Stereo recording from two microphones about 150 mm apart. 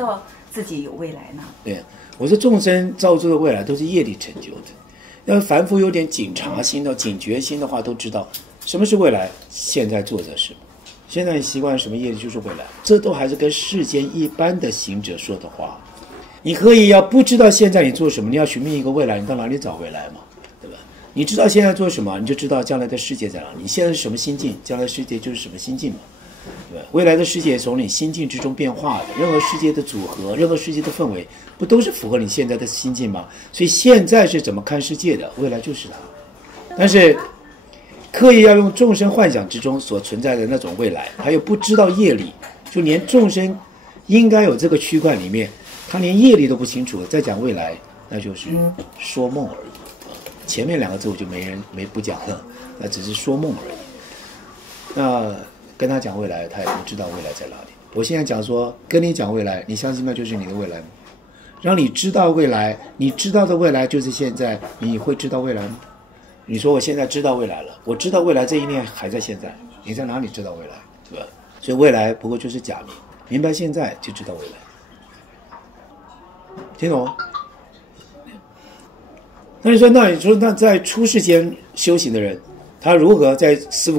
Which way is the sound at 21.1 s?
55° right (ahead or behind).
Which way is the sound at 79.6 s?
55° right (ahead or behind).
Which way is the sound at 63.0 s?
60° right (ahead or behind).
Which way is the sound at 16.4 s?
55° right (ahead or behind).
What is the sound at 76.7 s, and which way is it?
Speech, 60° right (ahead or behind).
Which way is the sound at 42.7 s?
60° right (ahead or behind).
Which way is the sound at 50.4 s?
60° right (ahead or behind).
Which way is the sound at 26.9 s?
55° right (ahead or behind).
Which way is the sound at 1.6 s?
65° right (ahead or behind).